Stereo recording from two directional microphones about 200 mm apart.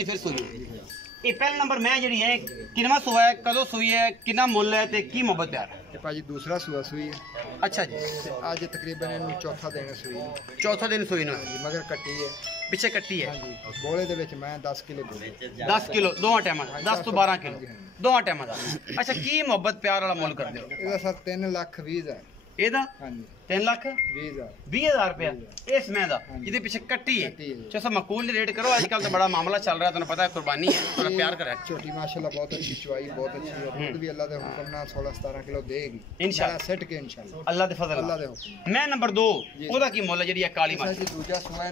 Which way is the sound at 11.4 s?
10° right (ahead or behind).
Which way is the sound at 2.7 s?
10° right (ahead or behind).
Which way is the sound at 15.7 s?
10° right (ahead or behind).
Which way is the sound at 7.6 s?
15° right (ahead or behind).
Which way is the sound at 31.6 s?
5° left (ahead or behind).